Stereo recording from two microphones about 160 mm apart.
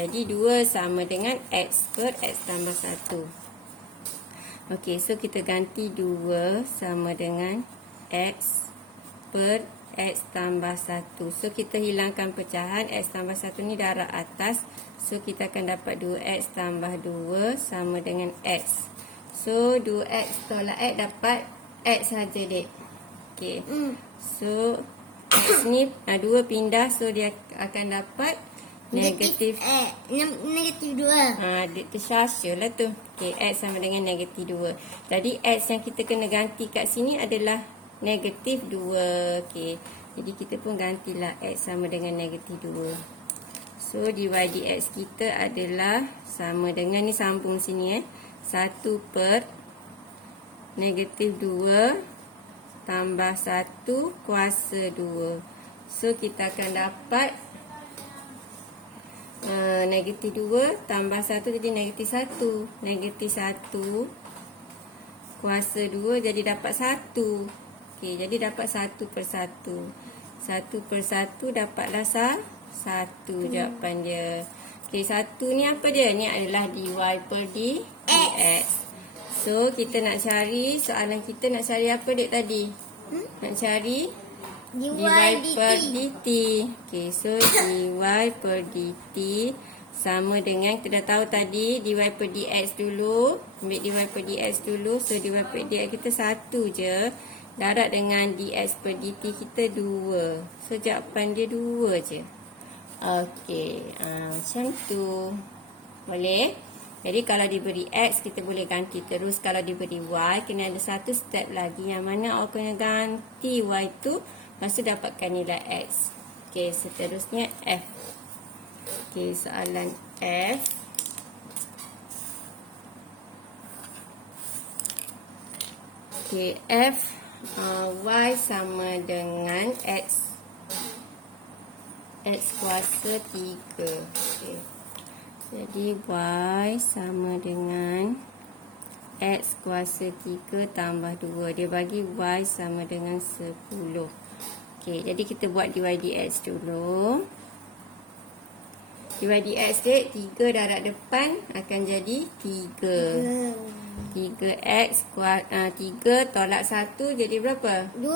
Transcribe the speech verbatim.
Jadi dua sama dengan X per X tambah satu. Okey, so kita ganti dua sama dengan X per X tambah satu. So kita hilangkan pecahan. X tambah satu ni darab atas. So kita akan dapat dua X tambah dua sama dengan X. So dua X tolak X dapat X saja, dek. Okey. So X ni dua pindah, so dia akan dapat negatif eh, negatif dua. Ha, dia tersyasya lah tu. Okey, X sama dengan negatif dua. Jadi X yang kita kena ganti kat sini adalah negatif dua. Okey, jadi kita pun gantilah X sama dengan negatif dua. So dy dx kita adalah sama dengan, ni sambung sini eh, satu per negatif dua tambah satu kuasa dua. So kita akan dapat Uh, negatif dua tambah satu jadi negatif satu. Negatif satu kuasa dua jadi dapat satu. Okey, jadi dapat satu per satu. satu per satu dapatlah satu jawapan dia. Okey, satu ni apa dia? Ni adalah dy per dx. So kita nak cari, soalan kita nak cari apa dek tadi? Hmm? Nak cari dy, dy per dt. Okey, so dy per dt sama dengan, kita dah tahu tadi dy per dx dulu. Ambil dy per dx dulu. So dy per dx kita satu je. Darab dengan dx per dt kita dua. So jawapan dia dua je. Okey, ha, macam tu. Boleh? Jadi kalau diberi x kita boleh ganti terus. Kalau diberi y kena ada satu step lagi, yang mana awak kena ganti y tu, lepas tu dapatkan nilai x. Okey, seterusnya F. Okey, soalan F. Okey, F uh, y sama dengan x. X kuasa tiga. Okey. Jadi y sama dengan x kuasa tiga tambah dua. Dia bagi y sama dengan sepuluh. Okey, jadi kita buat dy dx dulu. Dy dx dia tiga darab depan akan jadi tiga. tiga x kuat uh, tiga tolak satu jadi berapa? dua.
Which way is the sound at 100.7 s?
60° left (ahead or behind).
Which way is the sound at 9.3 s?
60° left (ahead or behind).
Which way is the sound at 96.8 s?
60° left (ahead or behind).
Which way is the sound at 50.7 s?
70° left (ahead or behind).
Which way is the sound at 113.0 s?
55° left (ahead or behind).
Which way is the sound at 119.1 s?
65° left (ahead or behind).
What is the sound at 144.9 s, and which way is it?
A woman's voice, 55° left (ahead or behind).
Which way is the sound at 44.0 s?
65° left (ahead or behind).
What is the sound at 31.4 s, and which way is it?
A woman's voice, 45° left (ahead or behind).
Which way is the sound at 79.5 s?
65° left (ahead or behind).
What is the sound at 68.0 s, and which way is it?
A woman's voice, 60° left (ahead or behind).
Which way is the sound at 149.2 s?
65° left (ahead or behind).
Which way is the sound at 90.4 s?
60° left (ahead or behind).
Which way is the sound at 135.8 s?
60° left (ahead or behind).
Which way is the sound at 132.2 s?
45° left (ahead or behind).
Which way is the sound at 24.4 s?
60° left (ahead or behind).